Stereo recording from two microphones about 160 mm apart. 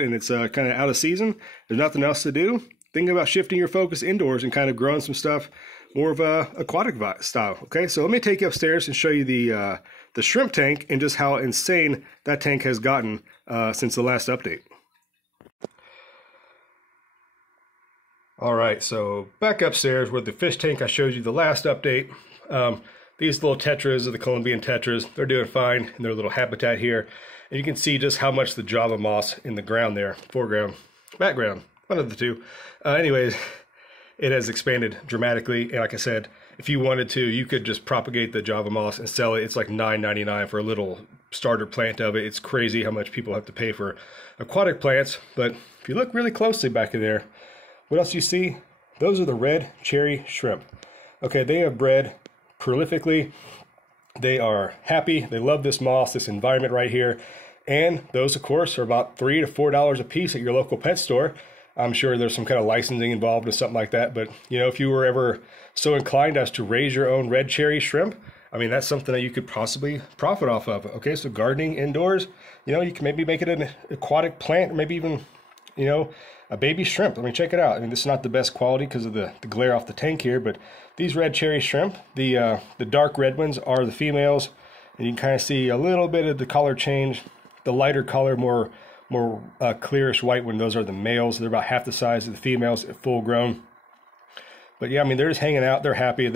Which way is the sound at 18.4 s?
10° left (ahead or behind).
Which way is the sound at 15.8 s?
10° left (ahead or behind).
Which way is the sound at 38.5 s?
10° left (ahead or behind).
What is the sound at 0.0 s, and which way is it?
Speech, 25° right (ahead or behind).